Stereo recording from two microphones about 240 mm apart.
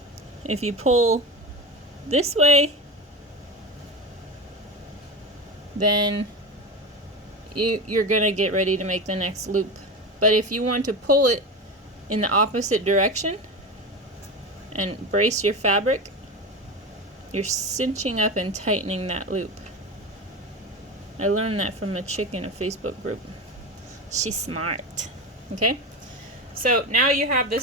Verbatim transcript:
if you pull this way, then you, you're gonna get ready to make the next loop. But if you want to pull it in the opposite direction and brace your fabric, you're cinching up and tightening that loop. I learned that from a chick in a Facebook group. She's smart. Okay? So now you have this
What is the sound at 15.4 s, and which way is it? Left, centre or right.
Speech, right.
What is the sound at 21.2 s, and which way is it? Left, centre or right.
Speech, right.